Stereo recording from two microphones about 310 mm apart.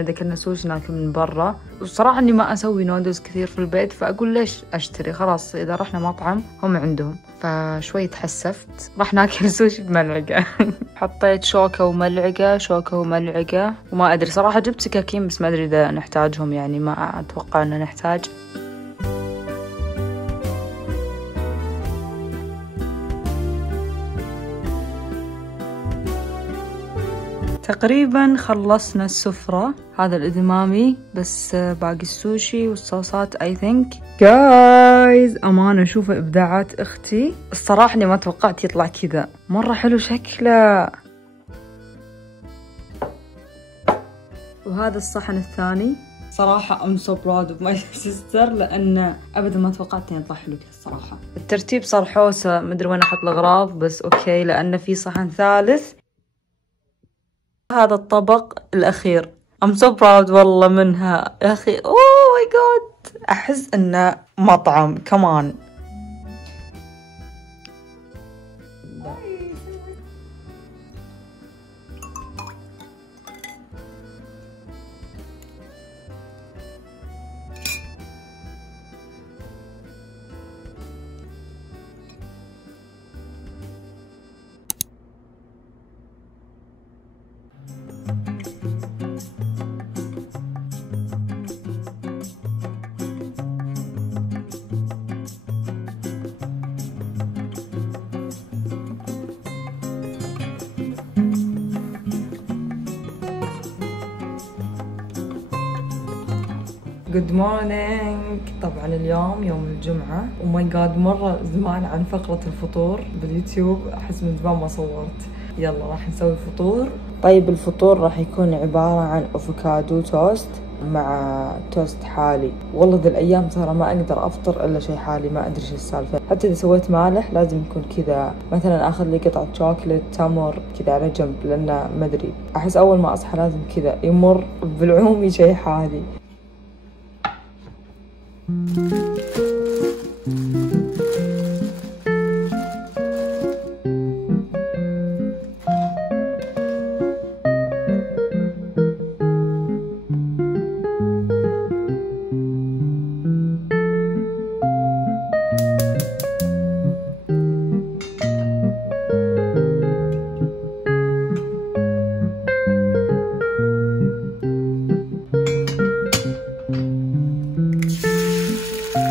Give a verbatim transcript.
إذا كنا نسوي لكن من برا. الصراحة إني ما أسوي نودلز كثير في البيت، فأقول ليش أشتري، خلاص إذا رحنا مطعم هم عندهم. فشوي تحسفت، راح ناكل سوشي بملعقة. حطيت شوكة وملعقة شوكة وملعقة، وما أدري صراحة جبت سكاكين بس ما أدري إذا نحتاجهم، يعني ما أتوقع إن نحتاج. تقريبا خلصنا السفرة، هذا الإدمامي بس باقي السوشي والصوصات I think. جايز أمانة شوفوا إبداعات أختي، الصراحة إني ما توقعت يطلع كذا، مرة حلو شكله. وهذا الصحن الثاني، صراحة I'm so proud of my sister لأن أبدا ما توقعت إنه يطلع حلو كذا الصراحة. الترتيب صار حوسة، مدري وين أحط الأغراض بس أوكي، لأن في صحن ثالث. هذا الطبق الأخير I'm so proud والله منها يا أخي. أوه ماي جاد، أحس إنه مطعم كمان. Good morning. طبعا اليوم يوم الجمعة، وماي جاد مرة زمان عن فقرة الفطور باليوتيوب، أحس من زمان ما صورت. يلا راح نسوي فطور. طيب الفطور راح يكون عبارة عن أفوكادو توست مع توست حالي. والله ذي الأيام ترى ما أقدر أفطر إلا شيء حالي، ما أدري شو السالفة. حتى إذا سويت مالح لازم يكون كذا، مثلا آخذ لي قطعة شوكولات تمر كذا على جنب، لأن ما أدري أحس أول ما أصحى لازم كذا يمر بالعومي شيء حالي.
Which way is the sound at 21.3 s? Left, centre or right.
Centre.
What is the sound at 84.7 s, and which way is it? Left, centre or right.
Computer keyboard, centre.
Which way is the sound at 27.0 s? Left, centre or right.
Centre.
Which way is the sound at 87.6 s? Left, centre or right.
Centre.